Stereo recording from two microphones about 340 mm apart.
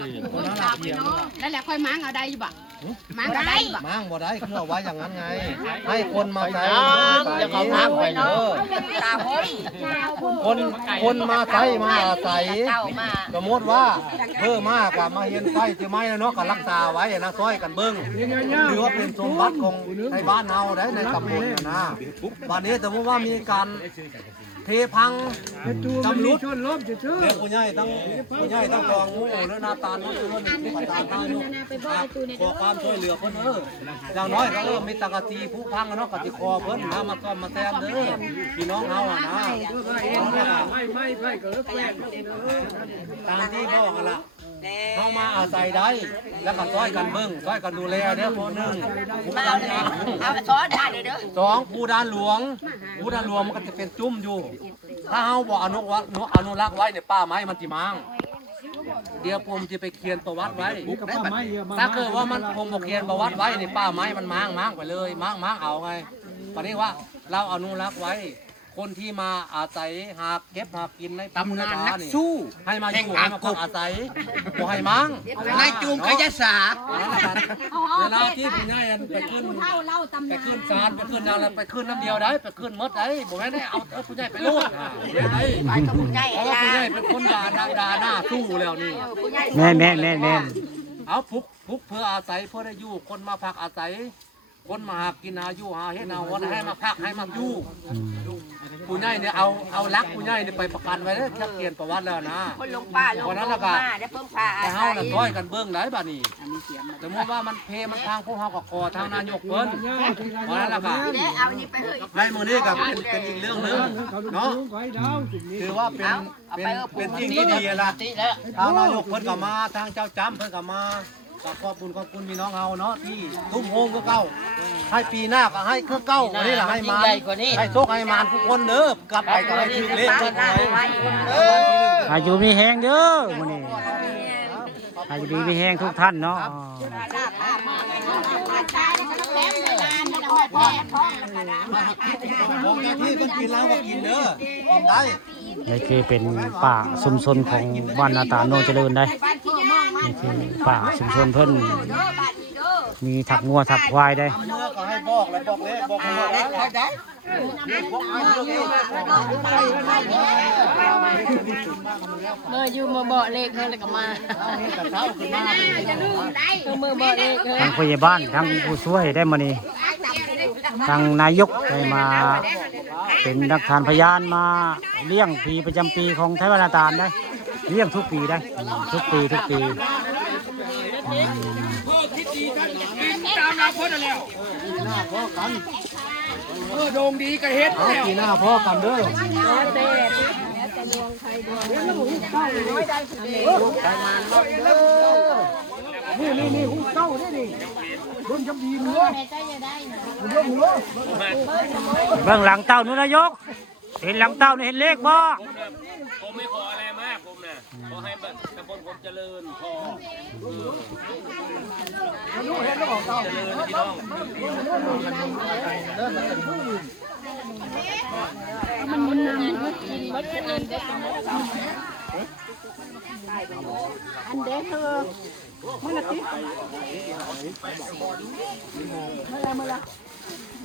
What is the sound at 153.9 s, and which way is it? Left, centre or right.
Speech, centre.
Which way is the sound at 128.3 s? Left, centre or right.
Centre.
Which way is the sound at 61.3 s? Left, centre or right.
Centre.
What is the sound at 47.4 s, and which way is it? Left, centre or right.
Speech, centre.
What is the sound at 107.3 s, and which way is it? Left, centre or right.
Speech, centre.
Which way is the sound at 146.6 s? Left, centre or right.
Centre.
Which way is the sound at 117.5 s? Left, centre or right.
Centre.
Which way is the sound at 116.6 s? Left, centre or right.
Centre.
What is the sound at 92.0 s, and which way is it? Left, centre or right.
A man's voice, centre.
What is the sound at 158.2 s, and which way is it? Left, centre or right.
Speech, right.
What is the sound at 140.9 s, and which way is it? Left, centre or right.
Speech, centre.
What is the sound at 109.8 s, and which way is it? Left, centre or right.
A man's voice, centre.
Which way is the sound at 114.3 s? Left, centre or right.
Centre.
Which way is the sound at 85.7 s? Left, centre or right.
Centre.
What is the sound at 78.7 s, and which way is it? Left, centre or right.
A man's voice, centre.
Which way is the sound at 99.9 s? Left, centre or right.
Centre.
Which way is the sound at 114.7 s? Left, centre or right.
Centre.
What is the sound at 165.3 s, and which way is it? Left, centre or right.
Speech, right.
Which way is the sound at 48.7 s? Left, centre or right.
Right.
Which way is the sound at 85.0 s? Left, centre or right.
Centre.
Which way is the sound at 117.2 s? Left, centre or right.
Right.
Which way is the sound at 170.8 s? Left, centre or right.
Centre.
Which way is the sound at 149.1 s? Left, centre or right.
Centre.